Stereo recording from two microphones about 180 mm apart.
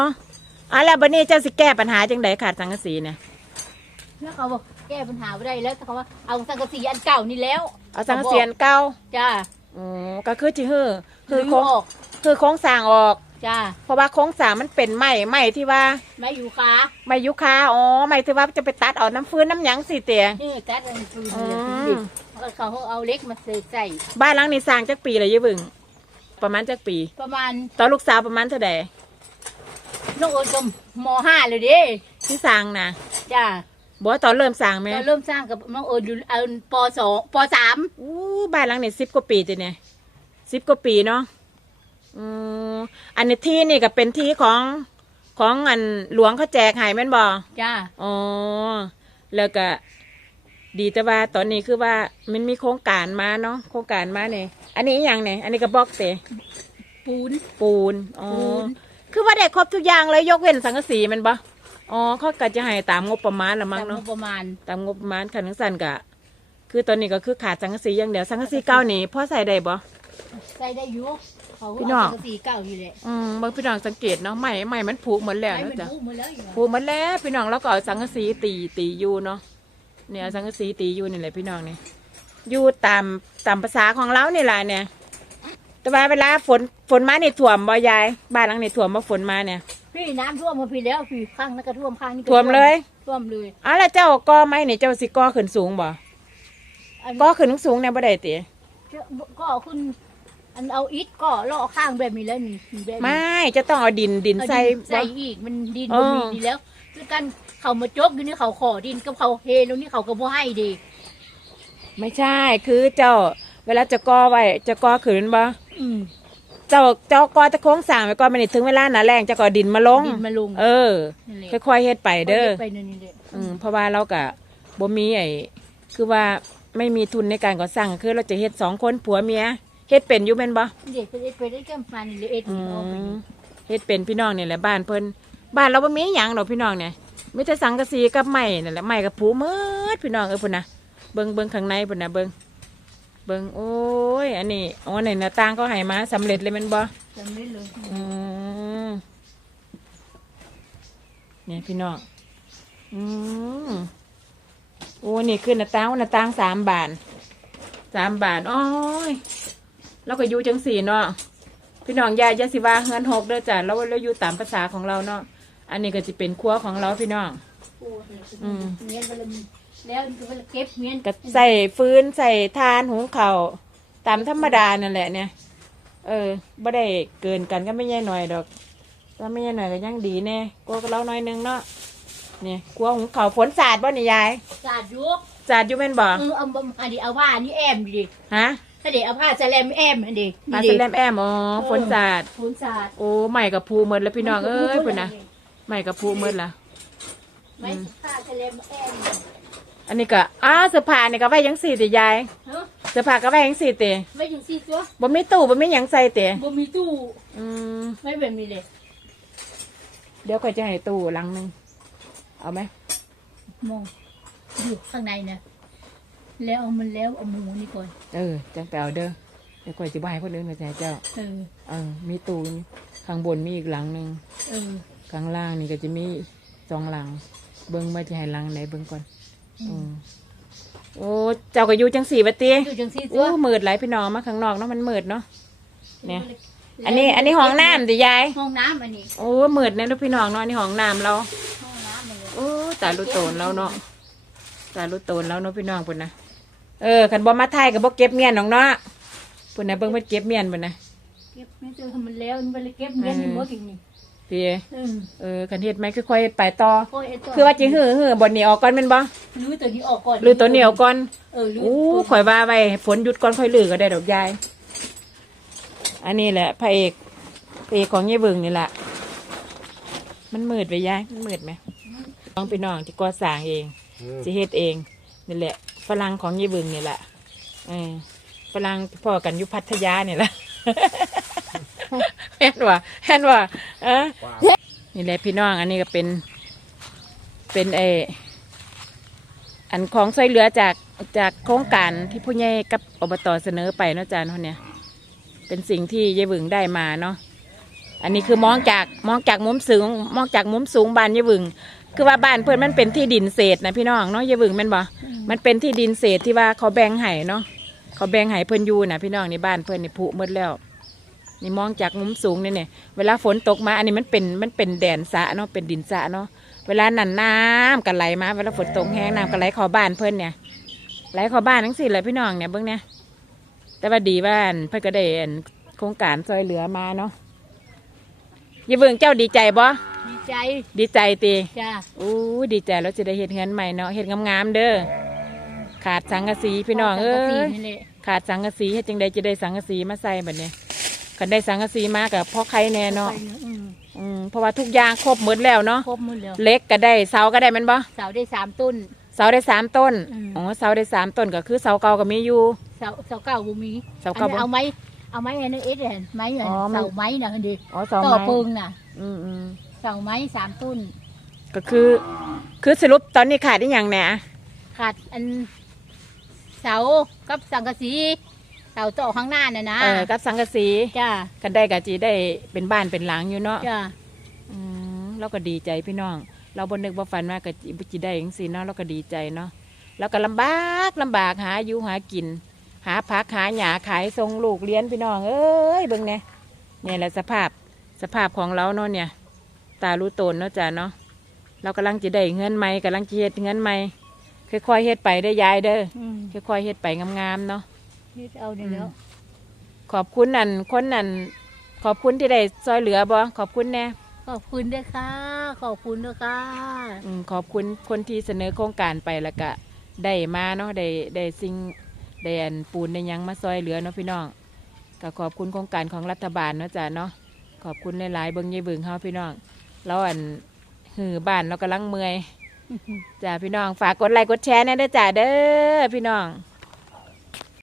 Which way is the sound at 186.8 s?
35° right (ahead or behind).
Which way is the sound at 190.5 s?
Centre (ahead or behind).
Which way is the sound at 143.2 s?
Centre (ahead or behind).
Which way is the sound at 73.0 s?
5° right (ahead or behind).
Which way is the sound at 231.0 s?
Centre (ahead or behind).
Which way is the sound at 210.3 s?
15° right (ahead or behind).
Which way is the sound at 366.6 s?
Centre (ahead or behind).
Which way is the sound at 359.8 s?
30° left (ahead or behind).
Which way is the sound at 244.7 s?
5° right (ahead or behind).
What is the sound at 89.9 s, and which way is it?
A woman's voice, 10° left (ahead or behind).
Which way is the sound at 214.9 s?
70° right (ahead or behind).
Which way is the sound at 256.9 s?
Centre (ahead or behind).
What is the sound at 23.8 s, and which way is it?
A woman's voice, centre (ahead or behind).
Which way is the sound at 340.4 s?
55° right (ahead or behind).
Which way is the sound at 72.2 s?
40° left (ahead or behind).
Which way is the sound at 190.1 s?
40° right (ahead or behind).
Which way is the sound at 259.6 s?
70° left (ahead or behind).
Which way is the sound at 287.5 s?
5° left (ahead or behind).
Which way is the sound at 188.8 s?
40° right (ahead or behind).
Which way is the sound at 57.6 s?
5° right (ahead or behind).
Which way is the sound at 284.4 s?
20° left (ahead or behind).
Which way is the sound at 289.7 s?
5° left (ahead or behind).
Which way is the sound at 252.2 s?
5° left (ahead or behind).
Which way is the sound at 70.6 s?
25° left (ahead or behind).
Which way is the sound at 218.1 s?
15° right (ahead or behind).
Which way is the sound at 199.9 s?
5° left (ahead or behind).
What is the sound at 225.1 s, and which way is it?
Speech, 15° right (ahead or behind).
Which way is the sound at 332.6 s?
Centre (ahead or behind).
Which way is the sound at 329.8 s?
65° right (ahead or behind).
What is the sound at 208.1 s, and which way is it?
A woman's voice, 30° right (ahead or behind).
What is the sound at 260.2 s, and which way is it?
A woman's voice, 10° right (ahead or behind).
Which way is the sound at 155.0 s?
5° right (ahead or behind).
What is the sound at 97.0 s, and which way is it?
Speech, centre (ahead or behind).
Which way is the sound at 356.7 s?
20° left (ahead or behind).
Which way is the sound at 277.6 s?
Centre (ahead or behind).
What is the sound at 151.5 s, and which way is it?
Speech, centre (ahead or behind).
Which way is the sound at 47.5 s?
Centre (ahead or behind).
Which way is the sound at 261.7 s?
5° right (ahead or behind).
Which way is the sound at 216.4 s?
65° right (ahead or behind).